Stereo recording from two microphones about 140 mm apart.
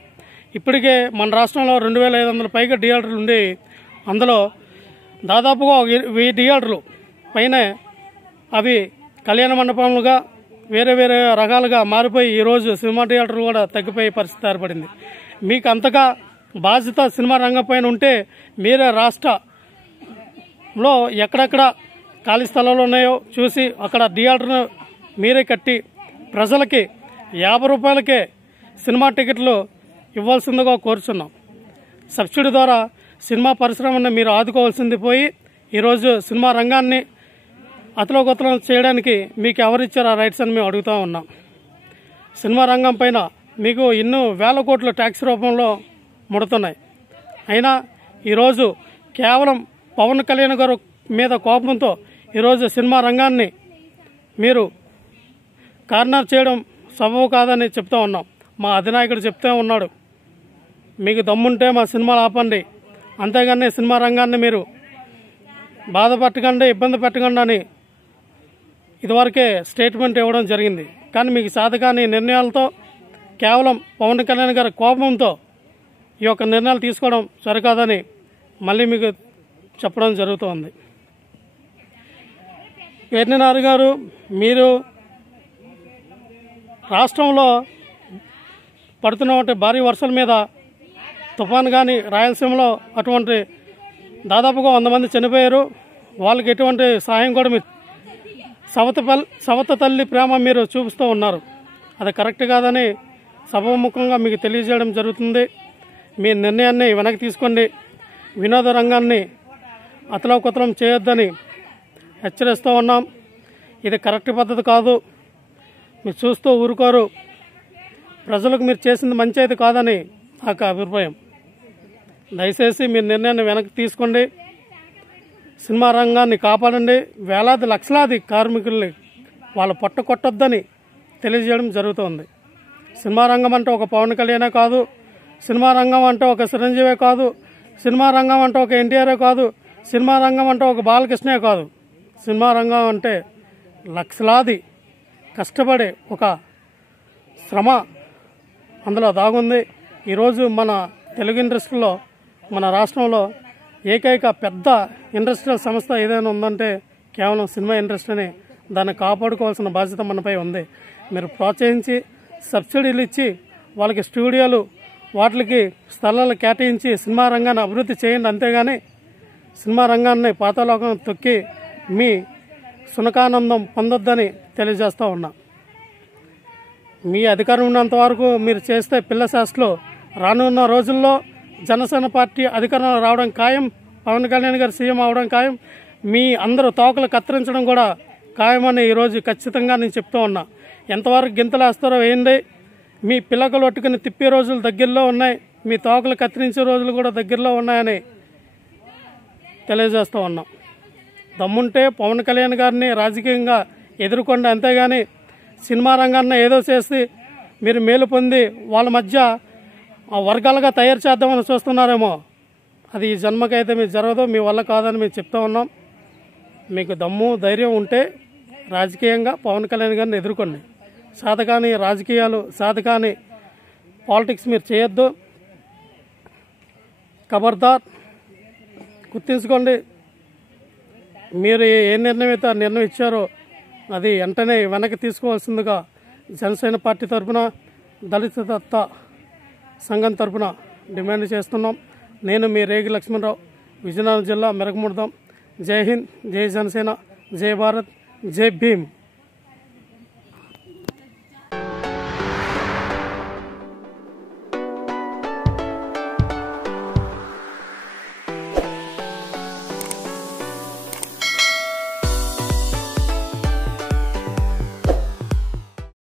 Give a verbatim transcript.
ఇప్పటికే మన రాష్ట్రంలో రెండు వేల ఐదు వందల పైగా థియేటర్లు ఉండి అందులో దాదాపుగా వెయ్యి థియేటర్లు పైన అవి కళ్యాణ మండపములుగా వేరే వేరే రకాలుగా మారిపోయి ఈరోజు సినిమా థియేటర్లు కూడా తగ్గిపోయే పరిస్థితి ఏర్పడింది. మీకు అంతగా బాధ్యత సినిమా రంగం పైన ఉంటే మీరే రాష్ట్రంలో ఎక్కడెక్కడ ఖాళీ స్థలాలు ఉన్నాయో చూసి అక్కడ థియేటర్ను మీరే కట్టి ప్రజలకి యాభై రూపాయలకే సినిమా టికెట్లు ఇవ్వాల్సిందిగా కోరుచున్నాం. సబ్సిడీ ద్వారా సినిమా పరిశ్రమను మీరు ఆదుకోవాల్సింది పోయి ఈరోజు సినిమా రంగాన్ని అతలోగతలం చేయడానికి మీకు ఎవరిచ్చారు ఆ రైట్స్ అని మేము అడుగుతూ ఉన్నాం. సినిమా రంగం పైన మీకు ఎన్నో వేల కోట్లు ట్యాక్స్ రూపంలో ముడుతున్నాయి. అయినా ఈరోజు కేవలం పవన్ కళ్యాణ్ గారు మీద కోపంతో ఈరోజు సినిమా రంగాన్ని మీరు కార్నర్ చేయడం సబబు కాదని చెప్తూ ఉన్నాం. మా అధినాయకుడు చెప్తూ ఉన్నాడు, మీకు దమ్ముంటే మా సినిమాలు ఆపండి, అంతేగాని సినిమా రంగాన్ని మీరు బాధ పెట్టకండి, ఇబ్బంది పెట్టకండి అని ఇదివరకే స్టేట్మెంట్ ఇవ్వడం జరిగింది. కానీ మీకు సాధకాని నిర్ణయాలతో కేవలం పవన్ కళ్యాణ్ గారి కోపంతో ఈ యొక్క నిర్ణయాలు తీసుకోవడం సరికాదని మళ్ళీ మీకు చెప్పడం జరుగుతోంది. పేర్నినాని గారు, మీరు రాష్ట్రంలో పడుతున్నటువంటి భారీ వర్షాల మీద తుఫాను కానీ రాయలసీమలో అటువంటి దాదాపుగా వంద మంది చనిపోయారు. వాళ్ళకి ఎటువంటి సహాయం కూడా మీరు సవత సవత తల్లి ప్రేమ మీరు చూపిస్తూ ఉన్నారు. అది కరెక్ట్ కాదని సభాముఖంగా మీకు తెలియజేయడం జరుగుతుంది. మీ నిర్ణయాన్ని వెనక్కి తీసుకోండి. వినోద రంగాన్ని అతలాకుతలం చేయొద్దని హెచ్చరిస్తూ ఉన్నాం. ఇది కరెక్ట్ పద్ధతి కాదు. మీరు చూస్తూ ఊరుకోరు. ప్రజలకు మీరు చేసింది మంచి అయితే కాదని నాకు అభిప్రాయం. దయచేసి మీ నిర్ణయాన్ని వెనక్కి తీసుకోండి. సినిమా రంగాన్ని కాపాడండి. వేలాది లక్షలాది కార్మికుల్ని వాళ్ళ పొట్ట కొట్టొద్దని తెలియజేయడం జరుగుతుంది. సినిమా రంగం అంటే ఒక పవన్ కళ్యాణే కాదు, సినిమా రంగం అంటే ఒక చిరంజీవే కాదు, సినిమా రంగం అంటే ఒక ఎన్టీఆరే కాదు, సినిమా రంగం అంటే ఒక బాలకృష్ణే కాదు. సినిమా రంగం అంటే లక్షలాది కష్టపడే ఒక శ్రమ అందులో దాగుంది. ఈరోజు మన తెలుగు ఇండస్ట్రీలో మన రాష్ట్రంలో ఏకైక పెద్ద ఇండస్ట్రియల్ సంస్థ ఏదైనా ఉందంటే కేవలం సినిమా ఇండస్ట్రీని. దాన్ని కాపాడుకోవాల్సిన బాధ్యత మనపై ఉంది. మీరు ప్రోత్సహించి సబ్సిడీలు ఇచ్చి వాళ్ళకి స్టూడియోలు వాటికి స్థలాలు కేటాయించి సినిమా రంగాన్ని అభివృద్ధి చేయండి. అంతేగాని సినిమా రంగాన్ని పాతాళలోకం తొక్కి మీ సునకానందం పొందొద్దని తెలియజేస్తూ ఉన్నా. మీ అధికారం ఉన్నంత వరకు మీరు చేస్తే పిల్ల శాస్త్రలో రానున్న రోజుల్లో జనసేన పార్టీ అధికారంలో రావడం ఖాయం, పవన్ కళ్యాణ్ గారు సీఎం అవడం ఖాయం, మీ అందరూ తోకలు కత్తిరించడం కూడా ఖాయమని ఈరోజు ఖచ్చితంగా నేను చెప్తూ ఉన్నా. ఎంతవరకు గింతలేస్తారో వేయండి. మీ పిల్లకలు ఒట్టుకుని తిప్పే రోజులు దగ్గరలో ఉన్నాయి, మీ తోకలు కత్తిరించే రోజులు కూడా దగ్గరలో ఉన్నాయని తెలియజేస్తూ ఉన్నాం. దమ్ముంటే పవన్ కళ్యాణ్ గారిని రాజకీయంగా ఎదుర్కొండి. అంతేగాని సినిమా రంగాన్ని ఏదో చేసి మీరు మేలు పొంది వాళ్ళ మధ్య వర్గాలుగా తయారు చేద్దామని చూస్తున్నారేమో. అది ఈ జన్మకైతే మీకు జరగదు, మీ వల్ల కాదని మేము చెప్తూ ఉన్నాం. మీకు దమ్ము ధైర్యం ఉంటే రాజకీయంగా పవన్ కళ్యాణ్ గారిని ఎదుర్కోండి. సాధకాని రాజకీయాలు, సాధకాని పాలిటిక్స్ మీరు చేయొద్దు. ఖబర్దార్, గుర్తించుకోండి. మీరు ఏ నిర్ణయం అయితే ఆ నిర్ణయం ఇచ్చారో అది వెంటనే వెనక్కి తీసుకోవాల్సిందిగా జనసేన పార్టీ తరఫున, దళిత దత్త సంఘం తరఫున డిమాండ్ చేస్తున్నాం. నేను మీ రేగి లక్ష్మణరావు, విజయనగరం జిల్లా మెరకముడదాం. జై హింద్, జై జనసేన, జై భారత్, జై భీమ్.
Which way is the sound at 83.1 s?
10° right (ahead or behind).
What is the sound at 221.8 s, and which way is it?
Speech, 15° right (ahead or behind).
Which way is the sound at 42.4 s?
10° right (ahead or behind).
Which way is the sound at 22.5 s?
10° right (ahead or behind).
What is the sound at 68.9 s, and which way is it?
Speech, 10° right (ahead or behind).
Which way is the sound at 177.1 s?
15° right (ahead or behind).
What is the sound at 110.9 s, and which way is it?
Speech, 10° right (ahead or behind).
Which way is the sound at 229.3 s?
20° right (ahead or behind).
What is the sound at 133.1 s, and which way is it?
A man's voice, 15° right (ahead or behind).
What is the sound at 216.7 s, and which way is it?
Speech, 15° right (ahead or behind).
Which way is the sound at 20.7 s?
10° right (ahead or behind).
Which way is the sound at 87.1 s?
10° right (ahead or behind).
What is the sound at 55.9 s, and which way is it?
Speech, 10° right (ahead or behind).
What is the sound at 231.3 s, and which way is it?
Speech, 15° right (ahead or behind).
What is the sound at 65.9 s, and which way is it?
Speech, 10° right (ahead or behind).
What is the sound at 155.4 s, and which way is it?
Speech, 20° right (ahead or behind).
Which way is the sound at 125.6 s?
10° right (ahead or behind).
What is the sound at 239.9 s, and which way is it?
Speech, 20° right (ahead or behind).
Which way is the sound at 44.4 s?
15° right (ahead or behind).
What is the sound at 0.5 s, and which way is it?
A man's voice, 10° right (ahead or behind).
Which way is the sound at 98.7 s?
10° right (ahead or behind).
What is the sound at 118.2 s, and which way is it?
Speech, 10° right (ahead or behind).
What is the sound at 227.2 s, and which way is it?
Speech, 15° right (ahead or behind).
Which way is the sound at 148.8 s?
15° right (ahead or behind).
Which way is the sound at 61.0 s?
10° right (ahead or behind).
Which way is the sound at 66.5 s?
10° right (ahead or behind).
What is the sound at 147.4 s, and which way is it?
A man's voice, 15° right (ahead or behind).